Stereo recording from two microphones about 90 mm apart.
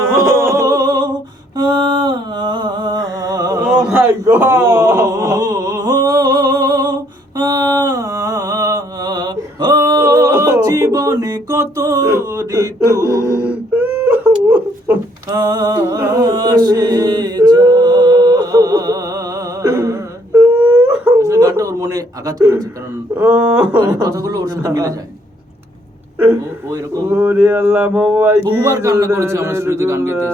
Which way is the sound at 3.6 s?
15° right (ahead or behind).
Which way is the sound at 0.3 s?
35° right (ahead or behind).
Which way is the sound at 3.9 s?
25° right (ahead or behind).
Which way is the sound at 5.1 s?
40° right (ahead or behind).